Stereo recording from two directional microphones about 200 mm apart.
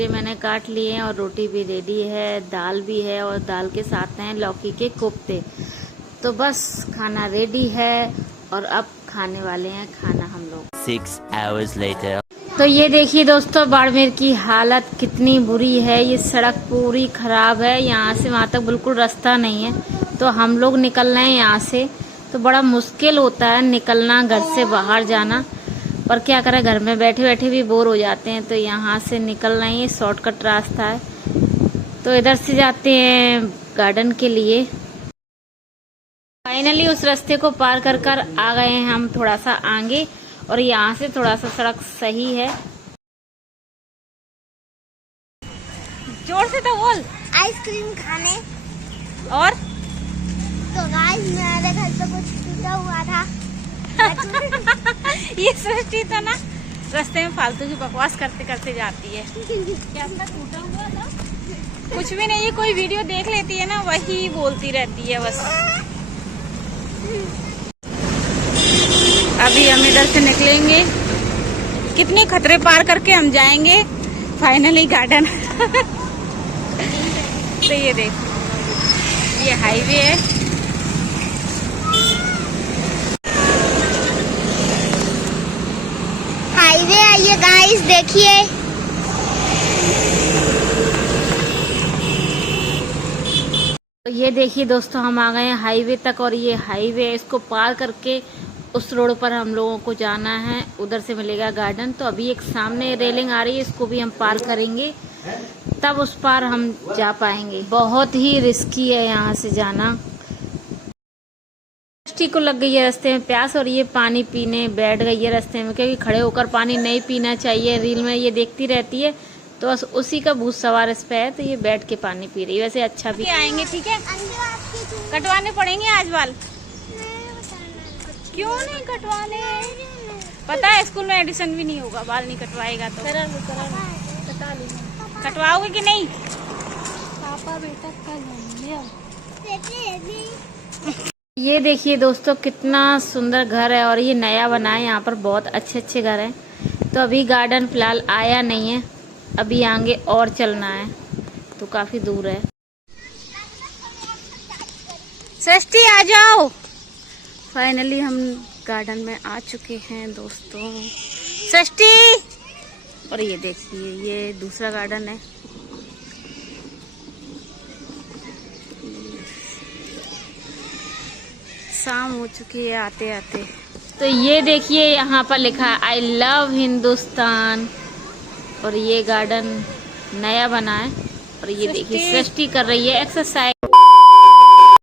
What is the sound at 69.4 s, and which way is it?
Speech, 10° left (ahead or behind).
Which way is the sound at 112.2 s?
10° right (ahead or behind).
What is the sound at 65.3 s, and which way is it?
Speech, 15° left (ahead or behind).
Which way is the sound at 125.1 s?
Centre (ahead or behind).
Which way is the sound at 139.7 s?
30° left (ahead or behind).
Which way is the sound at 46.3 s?
5° right (ahead or behind).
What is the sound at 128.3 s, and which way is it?
A woman's voice, 5° right (ahead or behind).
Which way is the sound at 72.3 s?
10° left (ahead or behind).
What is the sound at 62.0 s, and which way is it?
A woman's voice, centre (ahead or behind).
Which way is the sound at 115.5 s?
5° right (ahead or behind).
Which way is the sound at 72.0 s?
20° left (ahead or behind).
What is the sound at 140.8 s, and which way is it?
Speech, 10° right (ahead or behind).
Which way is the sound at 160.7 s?
30° left (ahead or behind).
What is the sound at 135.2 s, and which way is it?
A woman's voice, 5° right (ahead or behind).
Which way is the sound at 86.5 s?
10° left (ahead or behind).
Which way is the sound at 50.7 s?
20° left (ahead or behind).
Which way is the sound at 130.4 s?
5° right (ahead or behind).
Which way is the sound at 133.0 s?
20° left (ahead or behind).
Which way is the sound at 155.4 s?
10° left (ahead or behind).